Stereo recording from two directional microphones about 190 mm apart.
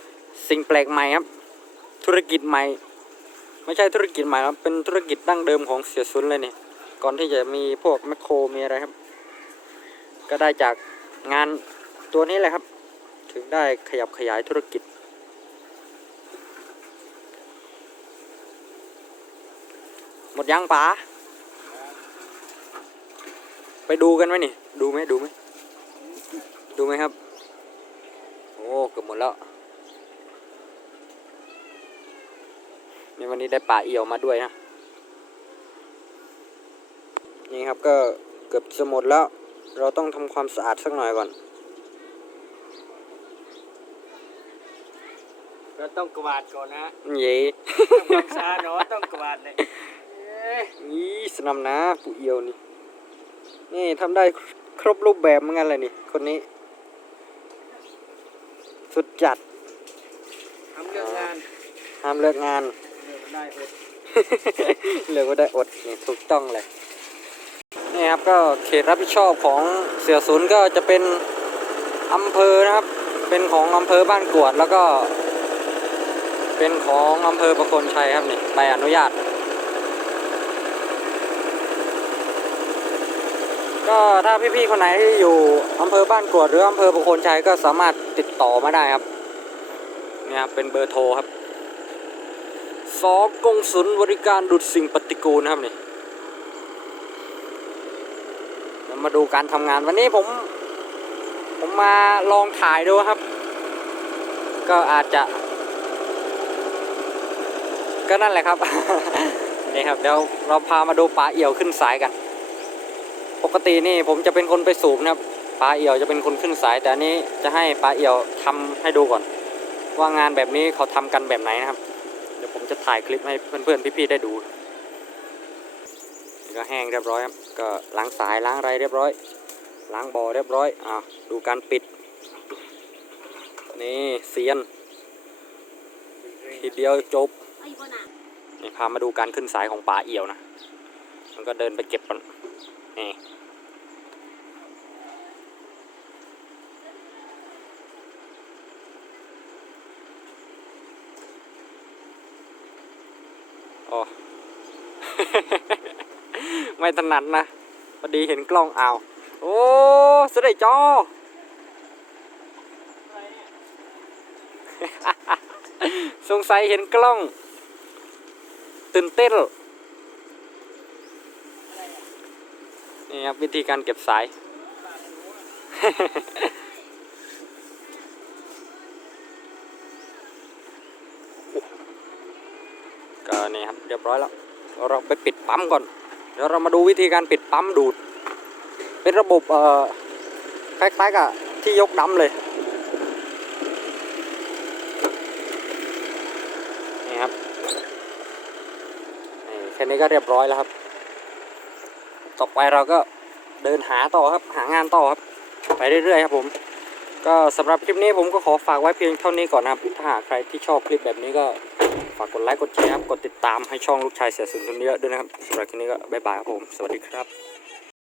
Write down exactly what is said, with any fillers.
สิ่งแปลกใหม่ครับธุรกิจใหม่ไม่ใช่ธุรกิจใหม่ครับเป็นธุรกิจดั้งเดิมของเสียสุนเลยนี่ก่อนที่จะมีพวกแมคโครมีอะไรครับก็ได้จากงานตัวนี้แหละครับถึงได้ขยับขยายธุรกิจหมดยังป๋าไปดูกันไหมนี่ดูไหมดูไหมดูไหมครับโอ้เกือบหมดแล้วในวันนี้ได้ปลาเอี่ยวมาด้วยนะนี่ครับก็เกือบจะหมดแล้วเราต้องทำความสะอาดสักหน่อยก่อนเราต้องกวาดก่อนนะเย่ความสะอาดเนาะต้องกวาดเลยนี่สนำนะปูเอี่ยวนี่นี่ทำได้ครบรูปแบบเหมือนกันเลยนี่คนนี้สุดจัดทำเลิกงานทำเลิกงานเลิกได้อดเลิกก็ได้อดนี่ถูกต้องเลยนี่ครับก็เขตรับผิดชอบของเสี่ยศูนย์ก็จะเป็นอำเภอนะครับเป็นของอำเภอบ้านกวดแล้วก็เป็นของอำเภอประโคนชัยครับนี่ใบอนุญาตก็ถ้าพี่ๆคนไหนที่อยู่อำเภอบ้านกวดหรืออำเภอประโคนชัยก็สามารถติดต่อมาได้ครับเนี่ยเป็นเบอร์โทรครับสกงสุลบริการดูดสิ่งปฏิกูลนะครับนี่มาดูการทำงานวันนี้ผมผมมาลองถ่ายดูครับก็อาจจะก็นั่นแหละครับ นี่ครับเดี๋ยวเราพามาดูปลาเอี่ยวขึ้นสายกันปกตินี่ผมจะเป็นคนไปสูบนะครับปลาเอี่ยวจะเป็นคนขึ้นสายแต่อันนี้จะให้ปลาเอี่ยวทำให้ดูก่อนว่างานแบบนี้เขาทำกันแบบไหนนะครับเดี๋ยวผมจะถ่ายคลิปให้เพื่อนๆพี่ๆได้ดูก็แห้งเรียบร้อยครับก็ล้างสายล้างอะไรเรียบร้อยล้างบ่อเรียบร้อยอ่าดูการปิดนี่เซียนทีเดียวจบนี่พามาดูการขึ้นสายของปลาเอี่ยวนะมันก็เดินไปเก็บก่อนนี่โอ้ ไม่ถนัดนะพอดีเห็นกล้องเอาโอ้สวยจ้อ สงสัยเห็นกล้องตื่นเต้นนี่ครับวิธีการเก็บสาย ก็นี่ครับเรียบร้อยแล้วเราไปปิดปั๊มก่อนเดี๋ยวเรามาดูวิธีการปิดปั๊มดูดเป็นระบบเอ่อคล้ายๆกับที่ยกดำเลยนี่ครับนี่แค่นี้ก็เรียบร้อยแล้วครับต่อไปเราก็เดินหาต่อครับหางานต่อครับไปเรื่อยๆครับผมก็สำหรับคลิปนี้ผมก็ขอฝากไว้เพียงเท่านี้ก่อนนะครับถ้าหากใครที่ชอบคลิปแบบนี้ก็ฝากกดไลค์กดแชร์ครับกดติดตามให้ช่องลูกชายเสียสุนทรเยอะด้วยนะครับสำหรับคลิปนี้ก็บ๊ายบายครับผมสวัสดีครับ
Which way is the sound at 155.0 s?
Centre (ahead or behind).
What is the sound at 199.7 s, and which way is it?
Speech, 15° right (ahead or behind).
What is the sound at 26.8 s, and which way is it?
Speech, centre (ahead or behind).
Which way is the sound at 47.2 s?
Centre (ahead or behind).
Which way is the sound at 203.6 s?
25° right (ahead or behind).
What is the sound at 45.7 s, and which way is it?
Speech, 15° right (ahead or behind).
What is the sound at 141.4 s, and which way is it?
Speech, 5° left (ahead or behind).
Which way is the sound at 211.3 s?
30° left (ahead or behind).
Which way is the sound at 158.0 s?
5° right (ahead or behind).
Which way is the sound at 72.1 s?
10° right (ahead or behind).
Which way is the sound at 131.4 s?
Centre (ahead or behind).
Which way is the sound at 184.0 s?
20° left (ahead or behind).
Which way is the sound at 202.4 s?
10° right (ahead or behind).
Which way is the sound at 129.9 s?
Centre (ahead or behind).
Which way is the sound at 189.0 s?
10° right (ahead or behind).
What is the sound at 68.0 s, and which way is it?
Speech, 10° left (ahead or behind).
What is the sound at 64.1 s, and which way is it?
Speech, 5° right (ahead or behind).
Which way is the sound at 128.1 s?
20° right (ahead or behind).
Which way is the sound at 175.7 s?
5° right (ahead or behind).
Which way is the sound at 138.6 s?
5° left (ahead or behind).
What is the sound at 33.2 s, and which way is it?
Speech, 5° right (ahead or behind).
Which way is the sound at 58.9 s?
5° right (ahead or behind).